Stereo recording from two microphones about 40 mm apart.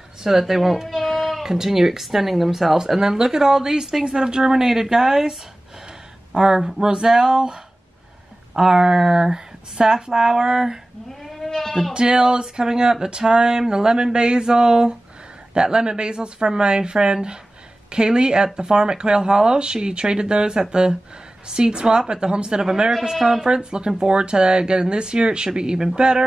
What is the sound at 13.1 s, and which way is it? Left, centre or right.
Speech, centre.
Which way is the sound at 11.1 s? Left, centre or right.
Centre.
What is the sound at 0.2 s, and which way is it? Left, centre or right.
Speech, centre.